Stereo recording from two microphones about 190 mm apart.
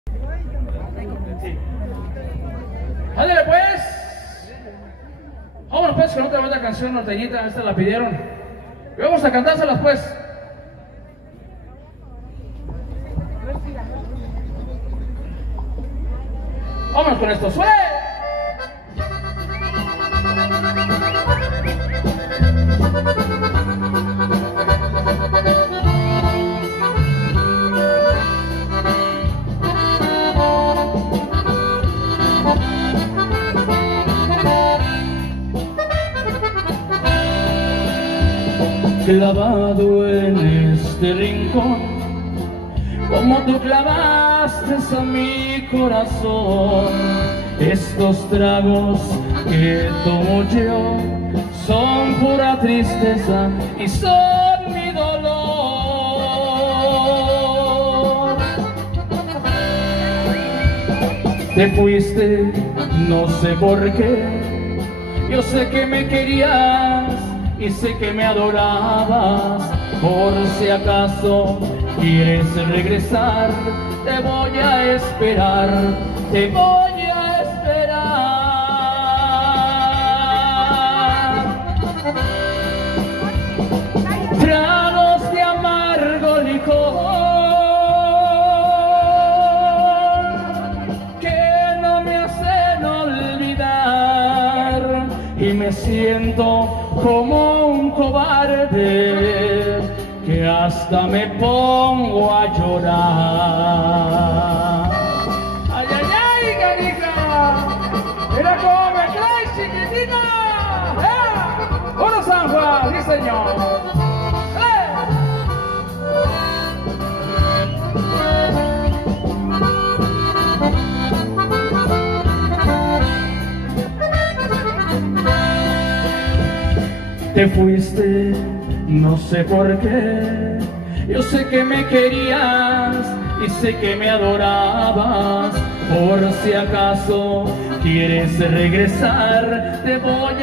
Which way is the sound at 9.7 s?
60° left (ahead or behind).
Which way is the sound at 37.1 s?
55° left (ahead or behind).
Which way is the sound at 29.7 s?
55° left (ahead or behind).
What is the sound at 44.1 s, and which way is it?
Music, 30° left (ahead or behind).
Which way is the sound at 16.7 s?
55° left (ahead or behind).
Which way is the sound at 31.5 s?
55° left (ahead or behind).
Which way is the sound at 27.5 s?
55° left (ahead or behind).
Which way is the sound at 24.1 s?
55° left (ahead or behind).